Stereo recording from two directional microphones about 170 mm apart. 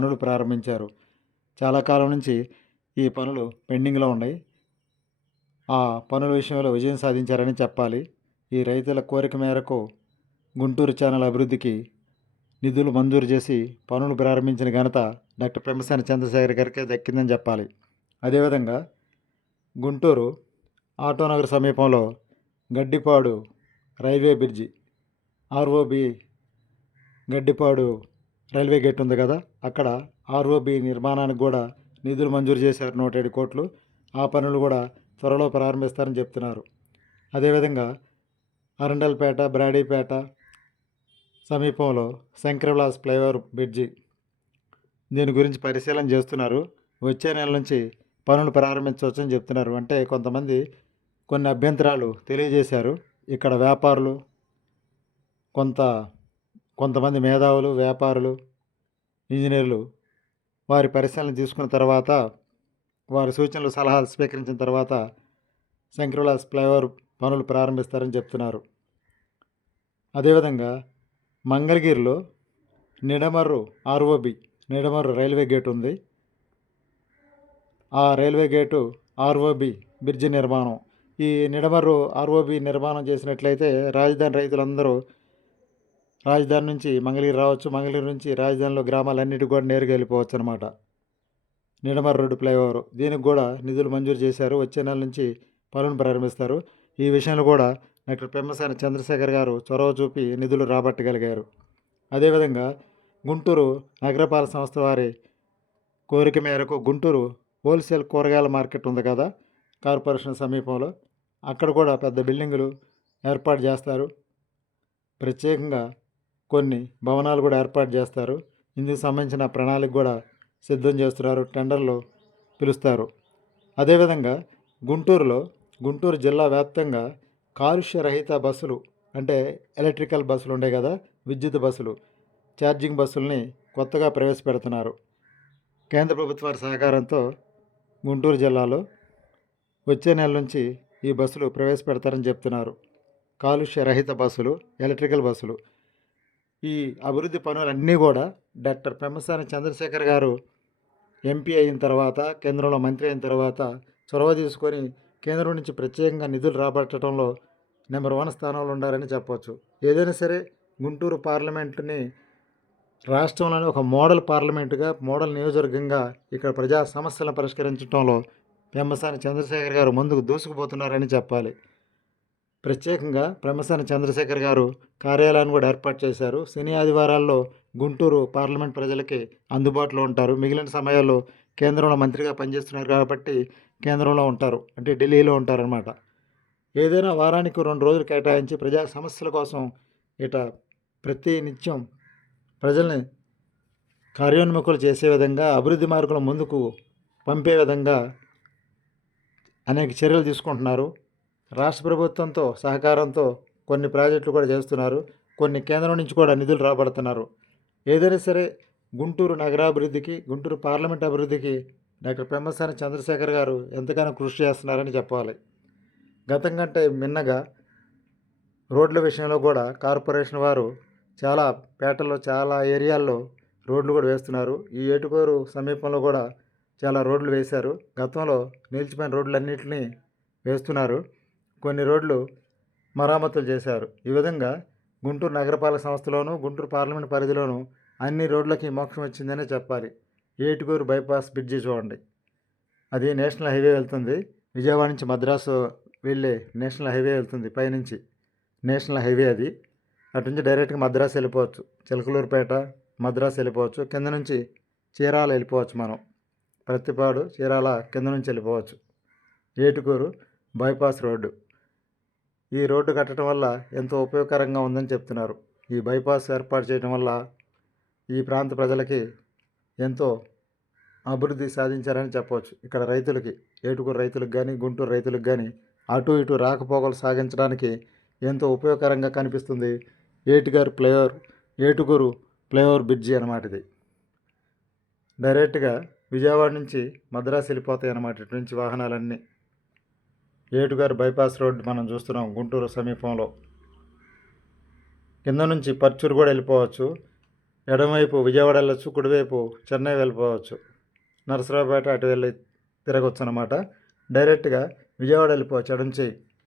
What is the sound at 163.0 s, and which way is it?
Speech, 30° left (ahead or behind).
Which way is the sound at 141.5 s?
50° left (ahead or behind).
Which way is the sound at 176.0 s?
35° left (ahead or behind).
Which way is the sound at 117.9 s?
40° left (ahead or behind).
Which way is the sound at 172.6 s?
35° left (ahead or behind).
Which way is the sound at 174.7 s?
50° left (ahead or behind).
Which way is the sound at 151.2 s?
40° left (ahead or behind).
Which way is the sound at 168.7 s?
45° left (ahead or behind).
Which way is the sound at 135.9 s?
55° left (ahead or behind).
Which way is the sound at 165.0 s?
25° left (ahead or behind).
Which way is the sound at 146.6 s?
35° left (ahead or behind).